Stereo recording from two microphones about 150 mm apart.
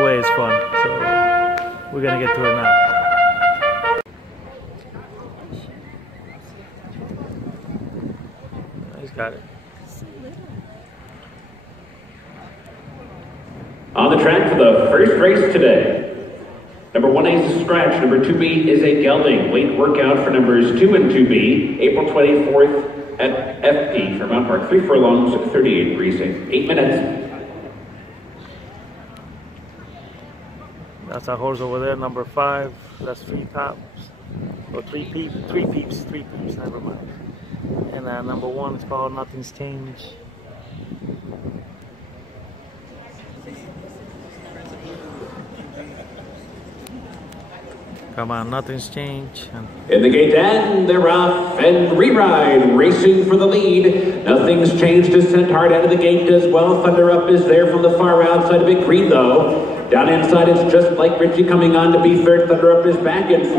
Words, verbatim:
way is fun, so we're gonna get to it now. He's got it. On the track for the first race today, number one A is a scratch, number two B is a gelding. Late workout for numbers two and two B, April twenty-fourth at F P, Fairmount Park, three furlongs, thirty-eight racing, eight minutes. That's our horse over there, number five. That's three tops, or three peeps, three peeps, three peeps, never mind. And uh, number one is called Nothing's Changed. Come on, Nothing's Changed. In the gate, and they're off, and Re-Ride racing for the lead. Nothing's Changed is sent hard out of the gate as well. Thunder Up is there from the far outside. Big Green though. Down inside, it's Just Like Richie coming on to be third. Thunder Up is back in fourth.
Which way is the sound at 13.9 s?
5° right (ahead or behind).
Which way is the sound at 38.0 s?
20° right (ahead or behind).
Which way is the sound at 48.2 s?
10° left (ahead or behind).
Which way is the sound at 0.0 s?
10° left (ahead or behind).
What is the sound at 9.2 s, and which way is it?
Speech, 10° left (ahead or behind).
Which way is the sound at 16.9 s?
Centre (ahead or behind).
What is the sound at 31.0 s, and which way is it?
Speech, 20° right (ahead or behind).